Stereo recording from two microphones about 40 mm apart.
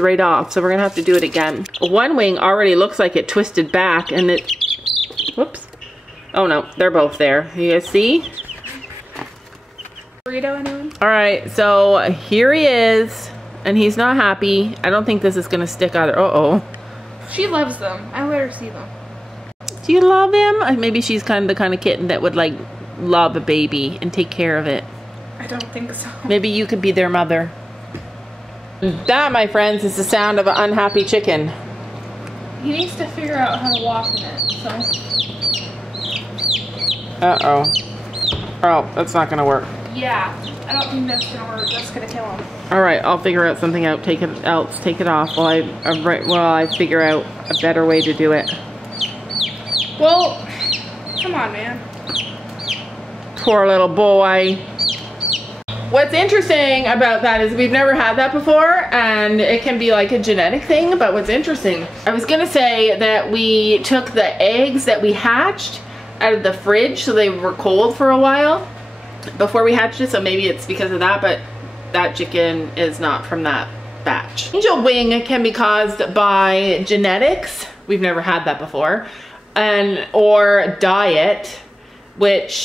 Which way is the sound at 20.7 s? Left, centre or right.
Centre.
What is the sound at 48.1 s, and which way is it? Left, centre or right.
Speech, right.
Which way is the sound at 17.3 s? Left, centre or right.
Right.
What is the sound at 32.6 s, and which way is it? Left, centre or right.
A woman's voice, centre.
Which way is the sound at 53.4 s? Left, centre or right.
Centre.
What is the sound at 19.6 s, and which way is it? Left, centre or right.
Speech, centre.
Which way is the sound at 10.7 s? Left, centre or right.
Centre.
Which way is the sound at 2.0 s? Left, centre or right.
Right.